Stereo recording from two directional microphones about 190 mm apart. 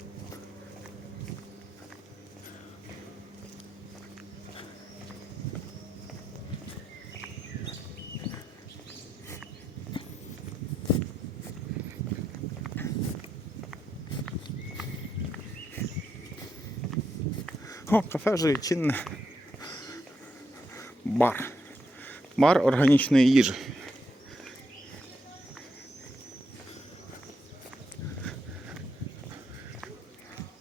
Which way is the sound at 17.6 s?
15° left (ahead or behind).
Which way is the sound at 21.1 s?
10° left (ahead or behind).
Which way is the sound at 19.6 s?
20° left (ahead or behind).